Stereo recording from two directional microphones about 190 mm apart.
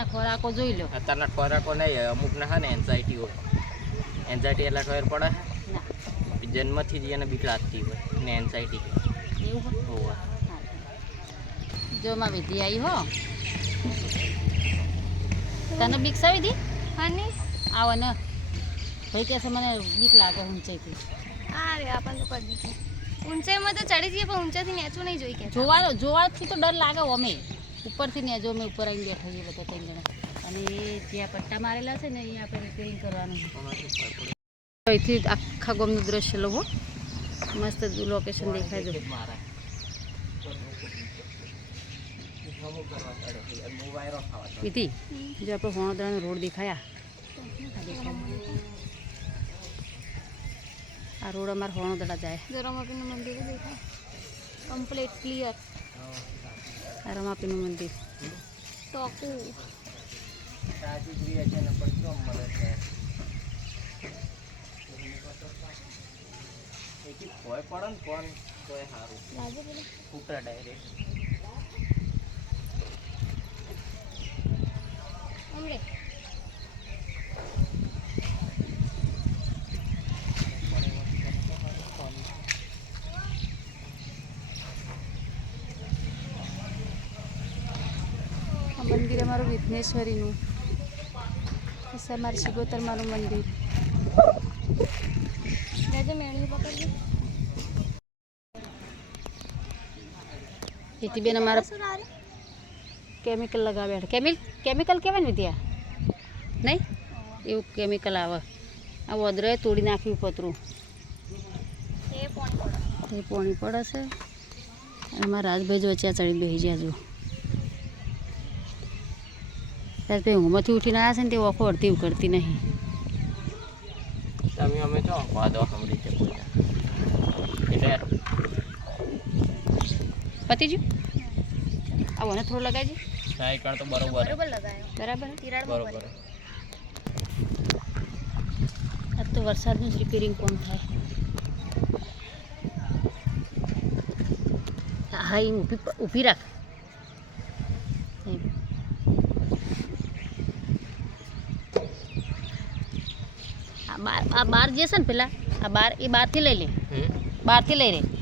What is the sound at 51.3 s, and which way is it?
Speech, 5° left (ahead or behind).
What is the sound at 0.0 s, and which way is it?
Speech, 25° left (ahead or behind).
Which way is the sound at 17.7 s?
25° left (ahead or behind).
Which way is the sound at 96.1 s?
25° left (ahead or behind).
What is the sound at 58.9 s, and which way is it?
Speech, 25° left (ahead or behind).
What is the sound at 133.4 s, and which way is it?
Speech, 35° right (ahead or behind).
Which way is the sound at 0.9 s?
25° right (ahead or behind).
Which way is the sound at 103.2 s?
5° left (ahead or behind).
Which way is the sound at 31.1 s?
45° left (ahead or behind).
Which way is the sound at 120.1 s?
15° right (ahead or behind).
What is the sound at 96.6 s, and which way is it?
Speech, 50° left (ahead or behind).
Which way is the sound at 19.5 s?
35° left (ahead or behind).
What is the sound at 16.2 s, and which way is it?
Speech, 10° left (ahead or behind).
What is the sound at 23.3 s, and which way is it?
Speech, 5° left (ahead or behind).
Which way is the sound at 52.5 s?
20° left (ahead or behind).